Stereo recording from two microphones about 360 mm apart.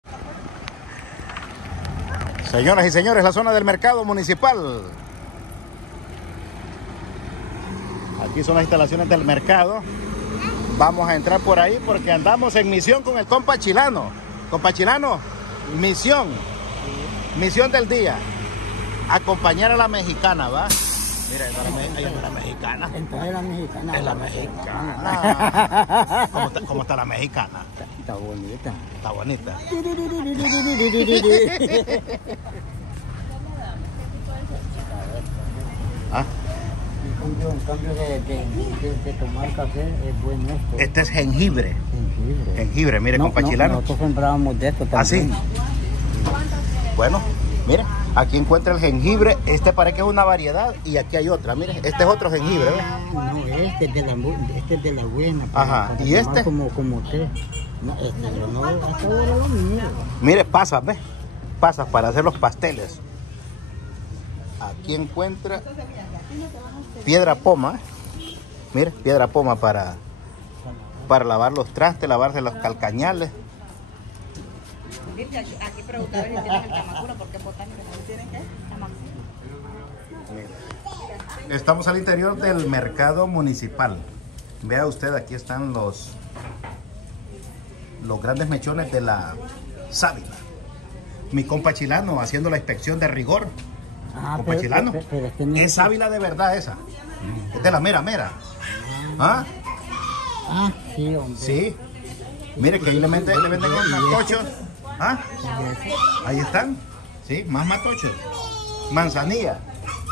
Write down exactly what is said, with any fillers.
Señoras y señores, la zona del mercado municipal. Aquí son las instalaciones del mercado. Vamos a entrar por ahí porque andamos en misión con el compa Chilano. Compa Chilano, misión. Misión del día. Acompañar a la mexicana, ¿va? Mira, ella es la mexicana. Entonces es la mexicana. Es la mexicana. ¿Cómo está, cómo está la mexicana? Está, está bonita. Está bonita. ¿Ah? Un cambio de, de, de, de tomar café es bueno esto. Este es jengibre. Jengibre. Jengibre, mire, no, compa no, Chilano. Nosotros sembrábamos de esto también. ¿Ah, sí? Bueno, mire, aquí encuentra el jengibre. Este parece que es una variedad y aquí hay otra. Mire, este es otro jengibre, ¿ves? No, este es de la, este es de la buena. Ajá, para ¿y este? Como, como té. No, este yo no, hasta ahora lo mío. Mire, pasas, ¿ves? Pasas para hacer los pasteles. Aquí encuentra piedra poma. Mire, piedra poma para, para lavar los trastes, lavarse los calcañales. Aquí preguntaba si tienen el tamacuro, porque botánicos no tienen qué tamacuro. Estamos al interior del mercado municipal. Vea usted, aquí están los los grandes mechones de la sábila. Mi compa Chilano haciendo la inspección de rigor. Ah, compa pero, Chilano, pero, pero, pero es sábila de verdad esa. Mm. Es de la mera mera. ¿Ah? Ah, sí, hombre. Sí. Mire que ahí le, mete, le venden con matochos. ¿Ah? Ahí están. Sí, más matochos. Manzanilla.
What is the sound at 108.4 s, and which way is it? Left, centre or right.
Cat, centre.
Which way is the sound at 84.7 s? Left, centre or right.
Centre.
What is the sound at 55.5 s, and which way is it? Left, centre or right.
Speech, centre.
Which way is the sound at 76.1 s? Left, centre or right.
Centre.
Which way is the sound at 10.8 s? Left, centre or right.
Centre.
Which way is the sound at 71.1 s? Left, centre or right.
Centre.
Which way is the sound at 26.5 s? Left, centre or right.
Left.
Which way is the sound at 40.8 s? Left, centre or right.
Centre.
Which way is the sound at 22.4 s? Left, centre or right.
Centre.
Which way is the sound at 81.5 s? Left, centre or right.
Centre.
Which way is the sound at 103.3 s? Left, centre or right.
Centre.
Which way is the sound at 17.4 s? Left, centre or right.
Centre.